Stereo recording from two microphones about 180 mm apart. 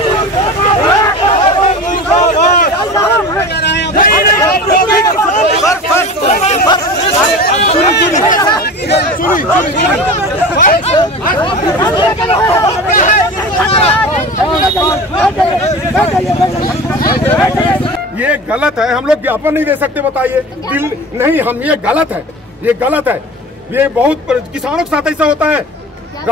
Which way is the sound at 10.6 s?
50° left (ahead or behind).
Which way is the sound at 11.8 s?
25° left (ahead or behind).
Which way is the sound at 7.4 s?
45° left (ahead or behind).